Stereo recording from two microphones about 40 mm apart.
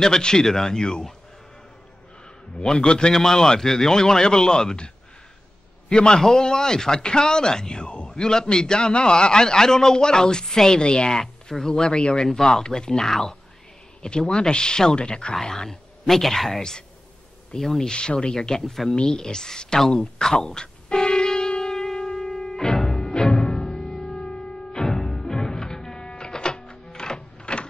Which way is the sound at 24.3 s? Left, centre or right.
Left.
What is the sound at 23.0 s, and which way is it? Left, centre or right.
Music, centre.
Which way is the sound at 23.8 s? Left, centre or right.
Left.